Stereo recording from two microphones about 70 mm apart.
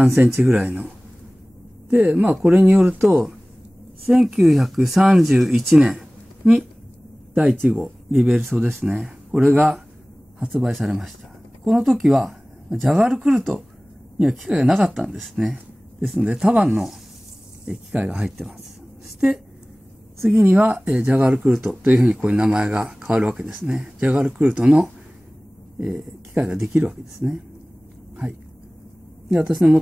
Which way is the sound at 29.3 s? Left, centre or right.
Centre.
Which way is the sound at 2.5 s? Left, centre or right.
Right.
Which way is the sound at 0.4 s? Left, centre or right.
Right.